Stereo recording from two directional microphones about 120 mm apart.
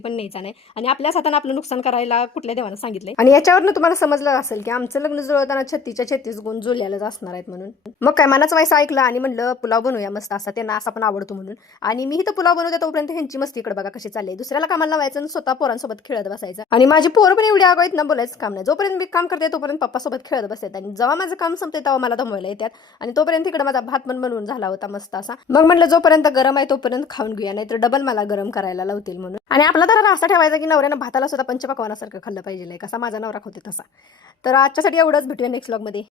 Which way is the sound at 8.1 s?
35° left (ahead or behind).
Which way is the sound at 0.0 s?
50° left (ahead or behind).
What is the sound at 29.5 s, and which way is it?
A woman's voice, 35° left (ahead or behind).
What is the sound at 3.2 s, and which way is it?
Speech, 25° left (ahead or behind).